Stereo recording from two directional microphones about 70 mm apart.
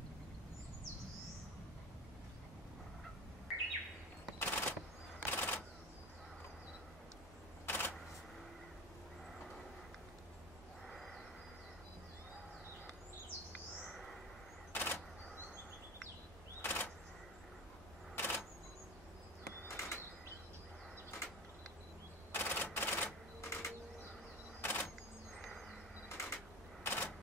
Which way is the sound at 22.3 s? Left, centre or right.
Left.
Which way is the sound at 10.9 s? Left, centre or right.
Centre.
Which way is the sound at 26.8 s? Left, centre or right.
Left.